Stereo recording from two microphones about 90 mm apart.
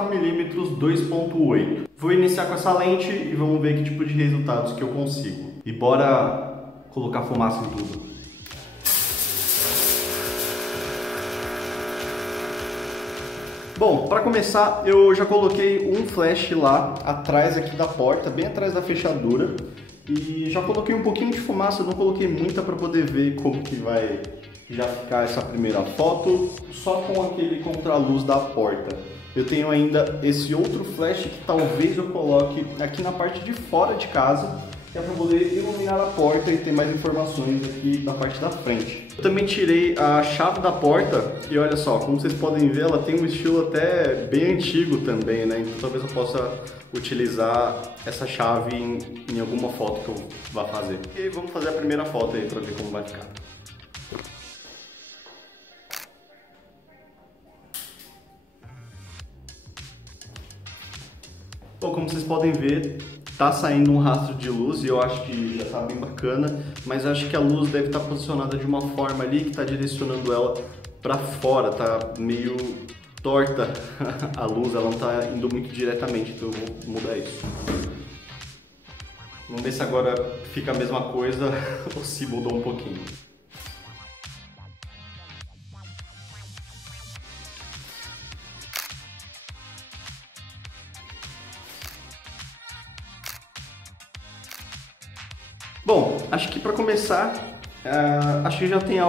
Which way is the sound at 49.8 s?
10° left (ahead or behind).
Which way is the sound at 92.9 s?
Centre (ahead or behind).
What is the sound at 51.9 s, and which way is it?
Speech, centre (ahead or behind).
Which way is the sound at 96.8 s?
5° left (ahead or behind).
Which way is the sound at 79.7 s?
5° left (ahead or behind).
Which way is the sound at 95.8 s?
10° left (ahead or behind).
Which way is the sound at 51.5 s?
15° left (ahead or behind).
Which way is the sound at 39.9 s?
15° left (ahead or behind).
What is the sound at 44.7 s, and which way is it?
Speech, 15° left (ahead or behind).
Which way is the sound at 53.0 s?
Centre (ahead or behind).